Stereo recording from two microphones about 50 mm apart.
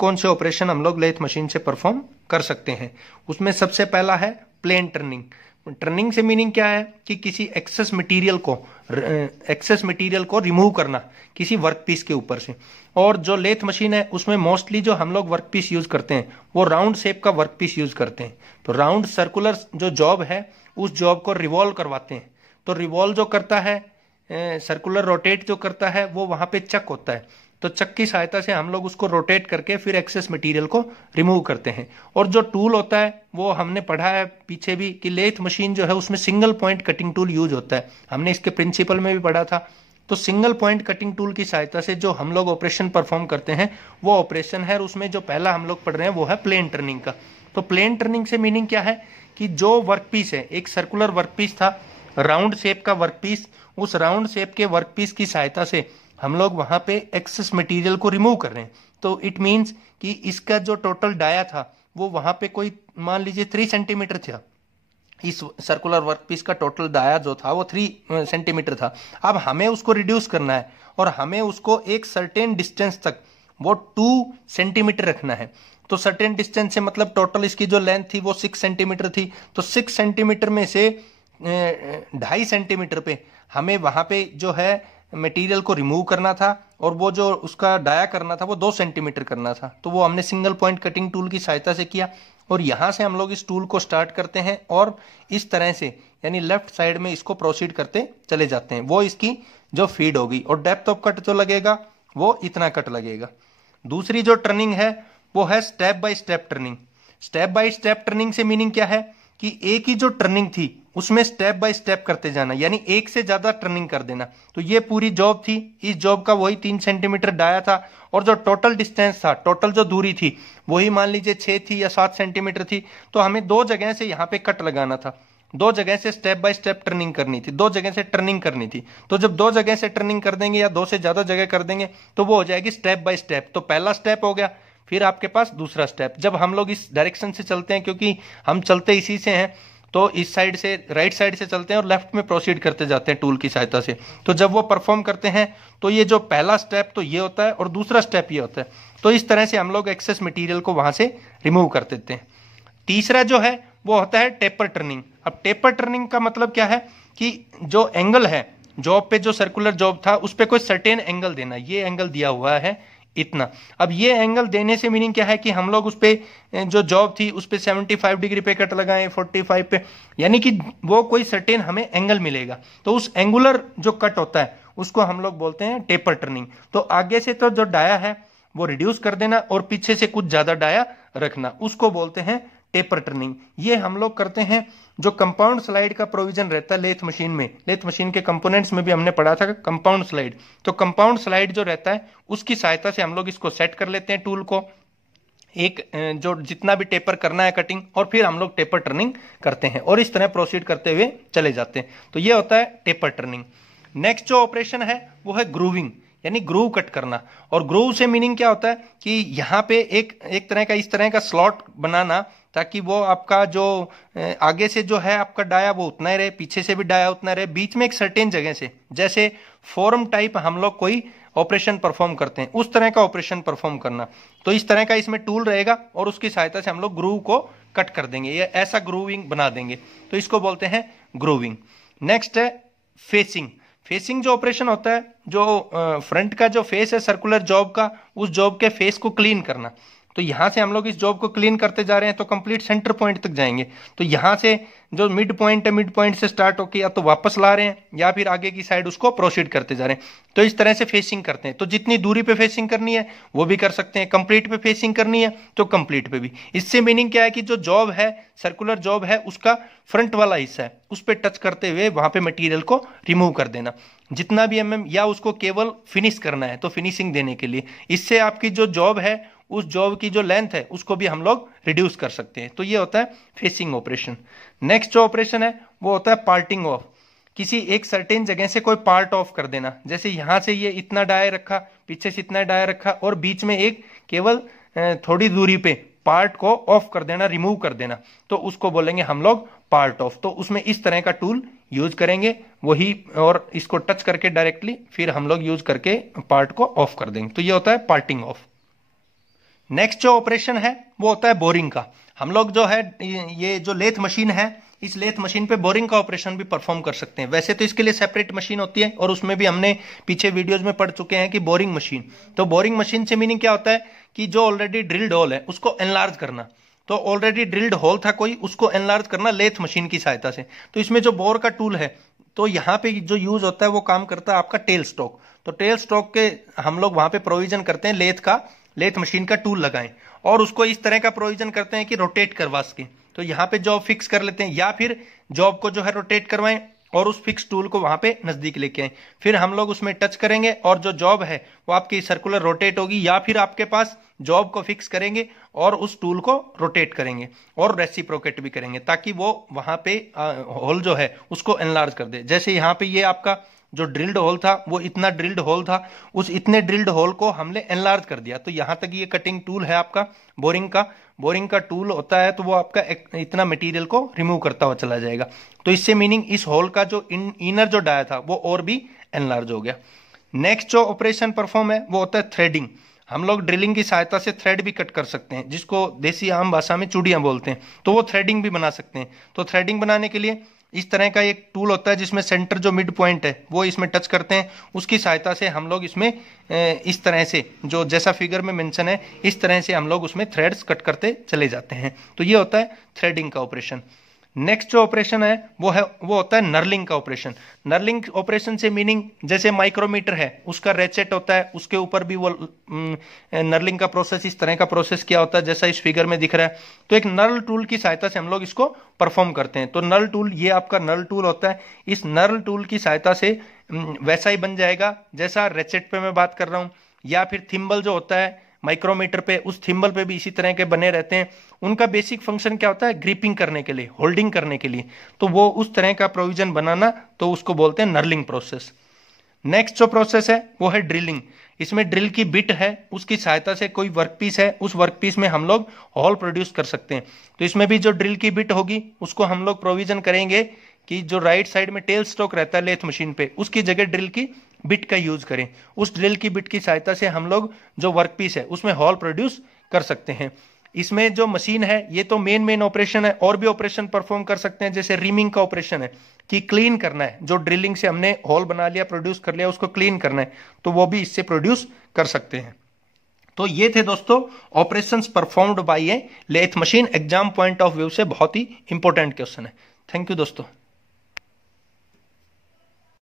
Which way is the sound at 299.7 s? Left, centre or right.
Centre.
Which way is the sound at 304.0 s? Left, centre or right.
Centre.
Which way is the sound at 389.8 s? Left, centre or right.
Right.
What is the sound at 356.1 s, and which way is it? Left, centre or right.
Speech, right.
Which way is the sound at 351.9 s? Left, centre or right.
Right.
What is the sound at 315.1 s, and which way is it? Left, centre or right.
A man's voice, right.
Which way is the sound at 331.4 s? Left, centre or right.
Right.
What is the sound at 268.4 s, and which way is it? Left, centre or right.
Speech, right.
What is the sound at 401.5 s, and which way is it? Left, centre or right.
Speech, right.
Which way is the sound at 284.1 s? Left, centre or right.
Left.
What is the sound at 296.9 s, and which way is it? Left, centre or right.
Speech, centre.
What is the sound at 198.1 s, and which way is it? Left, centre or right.
Speech, left.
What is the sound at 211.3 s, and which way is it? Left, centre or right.
Speech, centre.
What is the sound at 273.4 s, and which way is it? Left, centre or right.
Speech, left.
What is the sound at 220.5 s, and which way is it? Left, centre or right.
A man's voice, right.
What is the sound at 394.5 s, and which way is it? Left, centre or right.
Speech, left.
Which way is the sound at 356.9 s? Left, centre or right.
Right.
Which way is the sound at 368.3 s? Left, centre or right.
Right.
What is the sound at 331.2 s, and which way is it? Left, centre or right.
Speech, right.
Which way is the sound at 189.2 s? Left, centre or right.
Left.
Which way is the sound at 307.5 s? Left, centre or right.
Centre.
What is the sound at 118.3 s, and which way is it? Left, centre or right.
Speech, right.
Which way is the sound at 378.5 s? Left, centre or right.
Centre.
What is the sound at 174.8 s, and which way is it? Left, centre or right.
Speech, left.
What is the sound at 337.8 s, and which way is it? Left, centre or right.
Speech, right.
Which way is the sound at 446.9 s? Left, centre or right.
Right.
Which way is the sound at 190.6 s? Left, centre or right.
Centre.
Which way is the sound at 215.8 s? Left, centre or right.
Right.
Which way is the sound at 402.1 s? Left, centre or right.
Right.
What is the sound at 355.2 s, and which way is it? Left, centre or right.
A man's voice, centre.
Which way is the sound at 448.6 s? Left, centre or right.
Right.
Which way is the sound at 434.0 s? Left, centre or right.
Centre.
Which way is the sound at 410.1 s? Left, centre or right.
Left.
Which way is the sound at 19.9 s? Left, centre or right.
Right.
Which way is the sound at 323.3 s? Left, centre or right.
Right.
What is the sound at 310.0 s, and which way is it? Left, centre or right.
Speech, centre.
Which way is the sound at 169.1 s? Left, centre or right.
Left.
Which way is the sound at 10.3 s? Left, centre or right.
Right.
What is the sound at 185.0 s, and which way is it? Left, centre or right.
Speech, left.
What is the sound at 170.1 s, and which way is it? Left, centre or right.
Speech, left.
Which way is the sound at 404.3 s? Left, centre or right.
Left.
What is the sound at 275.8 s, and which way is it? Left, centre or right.
A woman's voice, left.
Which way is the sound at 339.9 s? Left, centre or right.
Centre.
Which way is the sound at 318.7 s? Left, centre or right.
Centre.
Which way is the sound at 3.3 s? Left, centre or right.
Right.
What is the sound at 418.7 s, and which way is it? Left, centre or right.
Speech, right.